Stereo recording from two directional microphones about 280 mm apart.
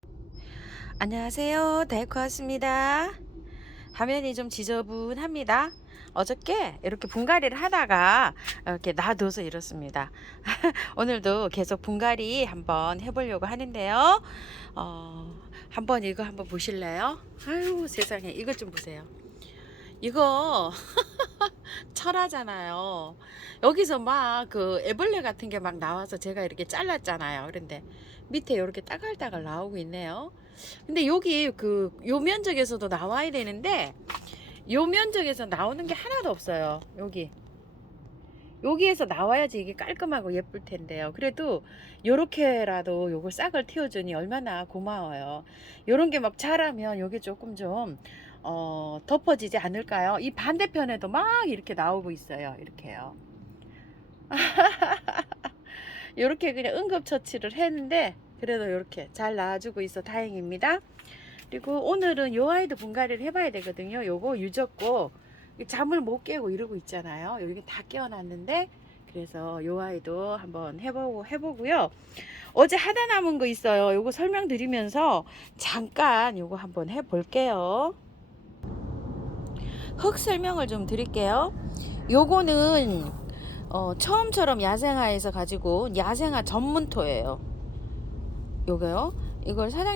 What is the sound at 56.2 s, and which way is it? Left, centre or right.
Speech, centre.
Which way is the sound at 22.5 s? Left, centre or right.
Centre.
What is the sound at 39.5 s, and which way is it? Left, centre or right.
Speech, centre.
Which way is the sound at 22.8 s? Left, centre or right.
Right.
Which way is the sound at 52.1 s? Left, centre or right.
Right.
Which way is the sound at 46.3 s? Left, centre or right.
Centre.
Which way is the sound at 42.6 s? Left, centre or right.
Centre.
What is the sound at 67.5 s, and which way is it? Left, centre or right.
Speech, centre.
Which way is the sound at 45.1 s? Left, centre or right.
Centre.